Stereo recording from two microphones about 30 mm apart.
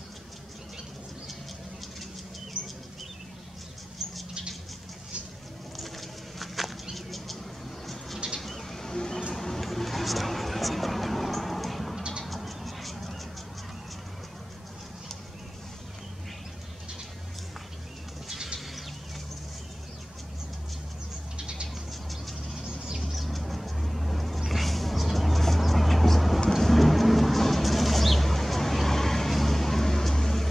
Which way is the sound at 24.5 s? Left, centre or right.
Centre.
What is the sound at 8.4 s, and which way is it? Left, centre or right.
Bird, centre.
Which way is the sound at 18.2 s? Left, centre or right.
Centre.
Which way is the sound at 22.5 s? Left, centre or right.
Centre.